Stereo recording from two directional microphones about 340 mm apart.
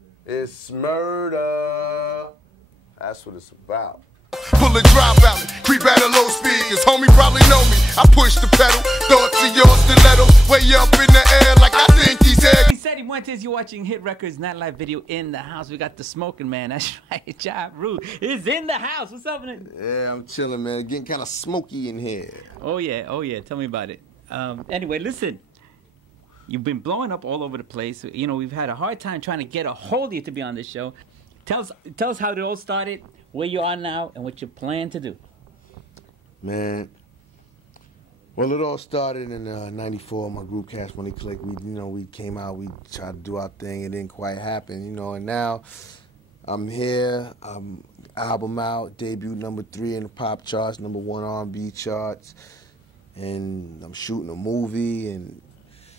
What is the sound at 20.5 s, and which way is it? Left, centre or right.
Speech, centre.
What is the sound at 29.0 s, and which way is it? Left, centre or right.
Speech, right.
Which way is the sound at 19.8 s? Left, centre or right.
Left.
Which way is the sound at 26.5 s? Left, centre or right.
Right.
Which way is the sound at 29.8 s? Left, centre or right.
Right.